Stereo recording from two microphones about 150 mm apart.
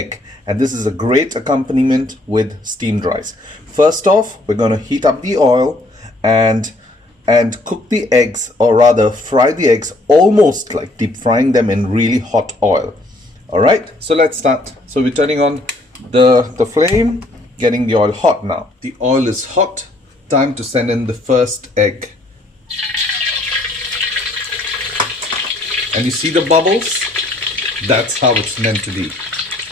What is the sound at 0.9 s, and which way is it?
Speech, 30° right (ahead or behind).